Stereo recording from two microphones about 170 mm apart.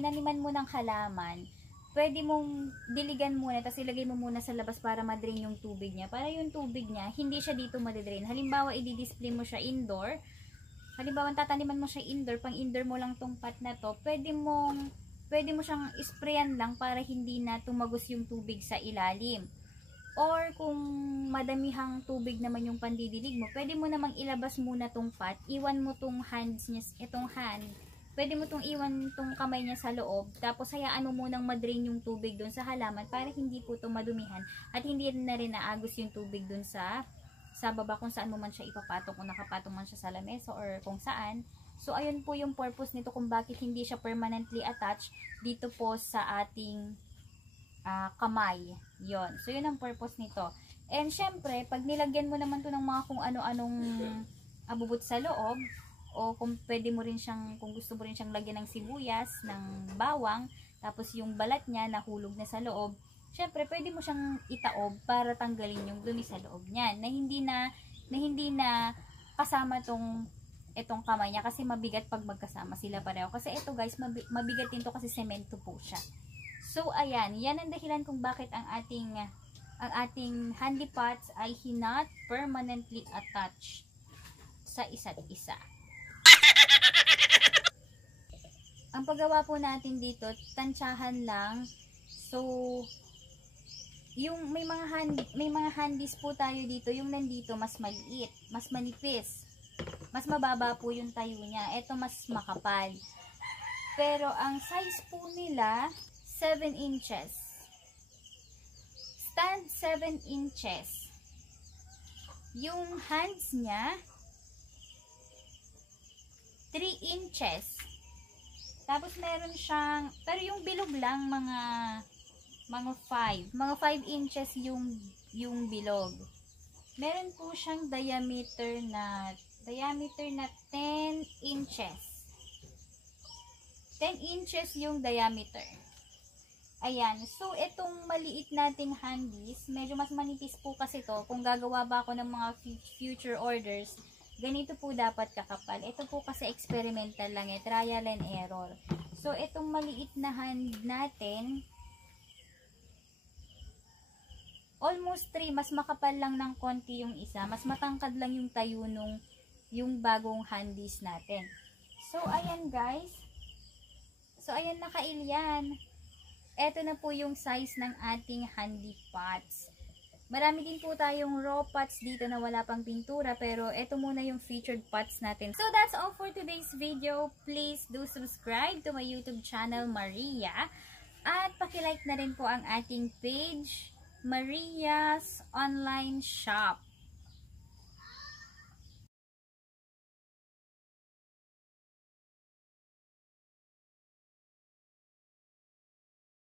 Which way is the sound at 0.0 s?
10° right (ahead or behind).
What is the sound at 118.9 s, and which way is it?
Speech, 10° right (ahead or behind).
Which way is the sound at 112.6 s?
10° right (ahead or behind).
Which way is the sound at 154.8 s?
10° right (ahead or behind).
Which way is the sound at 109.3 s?
10° right (ahead or behind).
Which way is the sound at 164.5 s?
15° right (ahead or behind).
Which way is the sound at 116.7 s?
10° right (ahead or behind).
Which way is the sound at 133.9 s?
10° right (ahead or behind).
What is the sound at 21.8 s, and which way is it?
A woman's voice, 10° right (ahead or behind).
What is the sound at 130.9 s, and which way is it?
Child singing, 10° right (ahead or behind).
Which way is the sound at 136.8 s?
15° right (ahead or behind).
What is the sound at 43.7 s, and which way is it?
Speech, 10° right (ahead or behind).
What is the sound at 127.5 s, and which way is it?
Speech, 5° right (ahead or behind).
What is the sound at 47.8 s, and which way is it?
Speech, 5° right (ahead or behind).